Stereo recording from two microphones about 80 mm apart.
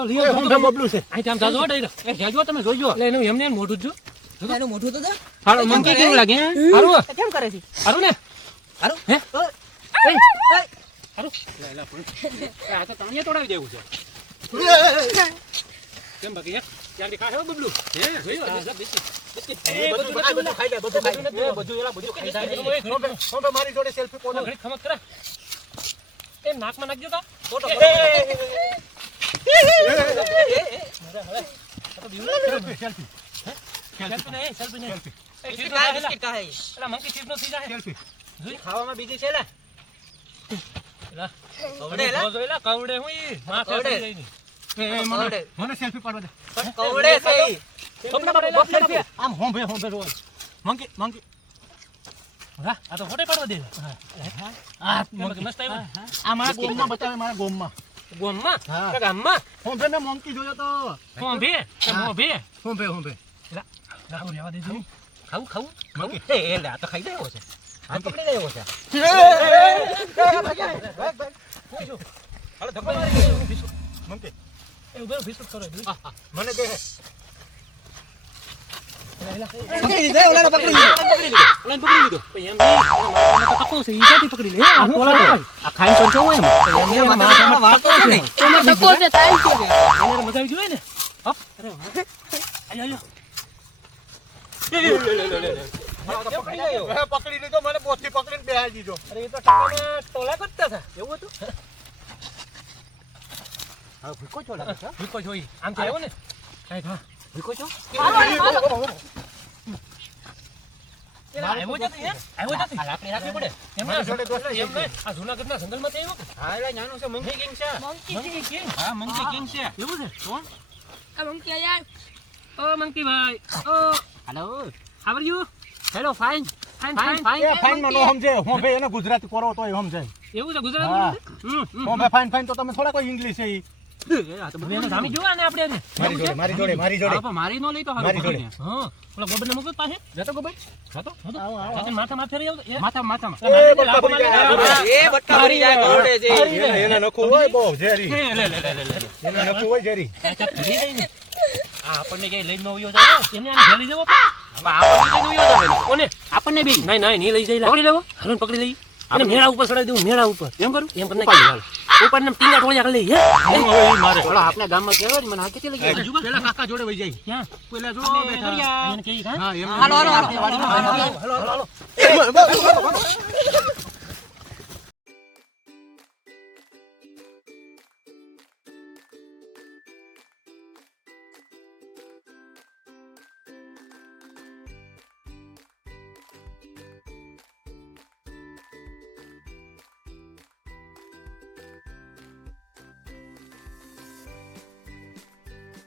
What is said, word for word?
બબલું છે અહીં આમ જાજો ડાયરેક્ટ એ જાજો તમે જોજો એટલે એનું એમને મોઢું જ જો એનું મોઢું તો જો હારું મન કે કેવું લાગે હારું કેમ કરે છે હારું ને હારું હે એ હારું લે લે આ તો તાણિયા તોડાવી દેવું છે કેમ બાકી યાર દેખા હે બબલું હે જોયો આ બિસ્કિટ બિસ્કિટ એ બધું બધું ખાઈ જાય બધું ખાઈ જાય એ બધું એલા બધું ખાઈ જાય સોંપે સોંપે મારી જોડે સેલ્ફી કોનો ઘડી ખમક કરે એ નાકમાં નાખજો તો ફોટો એ અરે હવે આ તો બીવડા સેલ્ફી સેલ્ફી હે સેલ્ફી નહીં સેલ્ફી નહીં એ બિસ્કિટ કા બિસ્કિટ કા હે એલા મંકી ચીઝ નો થઈ જાય સેલ્ફી જોઈ ખાવામાં બીજી છે લે એલા કવડે એલા જોઈલા કવડે હું ઈ માથે થઈ જાય ની એ મને મને સેલ્ફી પાડવા દે કવડે સહી તમને પાડેલા સેલ્ફી આમ હોંભે હોંભે રોજ મંકી મંકી હા આ તો ફોટો પાડવા દે હા આ મંકી મસ્ત આવ્યો આ મારા ગોમમાં બતાવે મારા ગોમમાં ગોમમાં કે ગામમાં હોંભે ને મંકી જોયો તો હોંભે હોંભે હોંભે હોંભે એલા રાહુ રેવા દેજો ખાવું ખાવું મંકી એ એ આ તો ખાઈ ગયો છે આ પકડી ગયો છે એ ભાઈ ભાઈ કોઈ જો હાલો ધક્કો મારી ગયો મંકી એ ઉભો ફિસ્ટ કરો મને દે પકડી દે ઓલાને પકડી લે પકડી લે ઓલાને પકડી લીધો એમ નહીં તો તકો છે ઈ સાથી પકડી લે આ કોલા આ ખાઈ તો જો એમ એને માથામાં વાતો છે તમે તકો છે તાઈ છે એને મજા આવી જોઈએ ને હપ અરે આયો આયો લે લે લે લે લે પકડી ગયો પકડી લીધો મને બોથી પકડીને બેહાડી દીધો અરે એ તો ટકાને ટોલા કરતા હતા એવું હતું હા ભીકો છો લાગે છે ભીકો જોઈ આમ થી આવ્યો ને કાઈ હા ભીકો છો એલા આવ્યો જ નથી આવ્યો જ નથી આ આપણે રાખવી પડે એમના જોડે દોસ્ત એમ નહીં આ જૂનાગઢના જંગલમાં થઈ આવ્યો હા એલા નાનો છે મંકી કિંગ છે મંકી કિંગ હા મંકી કિંગ છે એવું છે કોણ આ મંકી યાર ઓ મંકી ભાઈ ઓ hello how are you hello fine fine fine fine fine માં નો સમજે હું ભાઈ એને ગુજરાતી કરો તો એ સમજે એવું છે ગુજરાતી હમ હું ભાઈ ફાઇન ફાઇન તો તમે થોડા કોઈ ઇંગ્લિશ છે ઈ આ તો મને સામી જોવા ને આપણે મારી જોડે મારી જોડે મારી જોડે આપા મારી નો લઈ તો હાલો હા ઓલા ગોબરને મોકલ પાસે જતો ગોબર જતો આવો આવો માથા માથે રહી જાવ માથા માથામાં એ બટ્ટા પડી જાય એ બટ્ટા પડી જાય ગોડે છે એને નખો હોય બહુ ઝેરી લે લે લે લે એને નખો હોય ઝેરી આ ફરી જાય ને આ આપણને કે લઈ ન આવ્યો જાય એને આને ઘેલી જવો આપણને લઈ આવ્યો જાય કોને આપણને બી નહીં નહીં ની લઈ જાય પકડી લેવો હાલો પકડી લઈ અને મેળા ઉપર ચડાવી દઉં મેળા ઉપર એમ કરું એમ કરીને હાલ ઉપર ને ટીંગા ટોળિયા કરી લઈ હે હવે મારે ઓલા આપણે ગામમાં કેવો ને મને આ કેતે લઈ ગયા પેલા કાકા જોડે વઈ જાય ક્યાં પેલા જો બેઠા એને કે હા એમ હાલો હાલો હાલો હાલો હાલો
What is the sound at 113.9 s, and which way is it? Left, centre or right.
Speech, centre.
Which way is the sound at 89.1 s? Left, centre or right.
Centre.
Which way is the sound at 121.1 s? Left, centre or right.
Right.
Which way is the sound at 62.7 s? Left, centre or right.
Left.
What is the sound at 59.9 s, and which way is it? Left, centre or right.
Speech, left.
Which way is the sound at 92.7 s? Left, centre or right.
Left.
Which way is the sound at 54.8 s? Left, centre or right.
Centre.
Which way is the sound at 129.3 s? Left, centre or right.
Left.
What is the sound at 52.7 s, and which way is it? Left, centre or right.
Speech, right.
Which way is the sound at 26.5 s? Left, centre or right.
Centre.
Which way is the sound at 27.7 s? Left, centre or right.
Right.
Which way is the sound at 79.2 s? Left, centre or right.
Centre.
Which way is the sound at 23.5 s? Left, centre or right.
Left.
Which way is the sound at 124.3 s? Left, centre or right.
Right.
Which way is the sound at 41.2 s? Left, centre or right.
Centre.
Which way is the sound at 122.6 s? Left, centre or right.
Right.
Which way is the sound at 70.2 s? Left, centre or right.
Centre.